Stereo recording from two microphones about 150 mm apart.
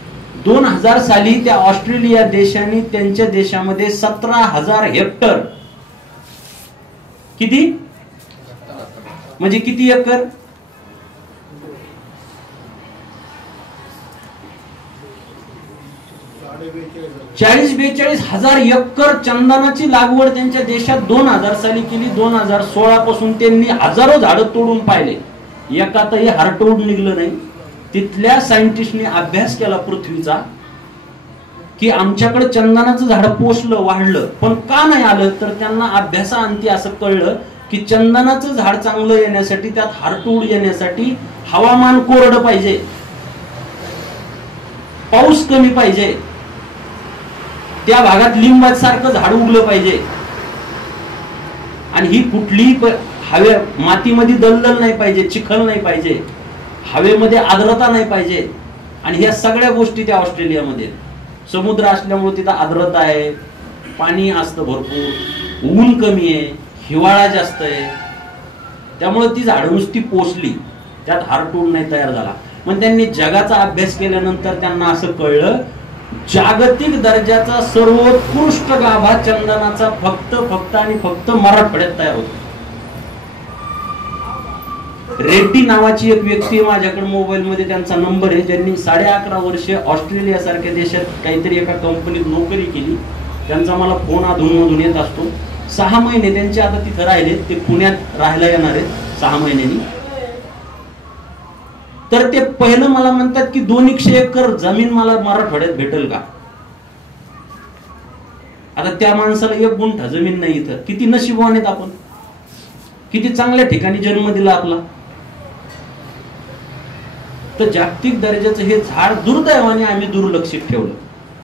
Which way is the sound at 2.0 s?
35° left (ahead or behind).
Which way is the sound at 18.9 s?
35° left (ahead or behind).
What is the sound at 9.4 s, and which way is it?
Speech, 35° left (ahead or behind).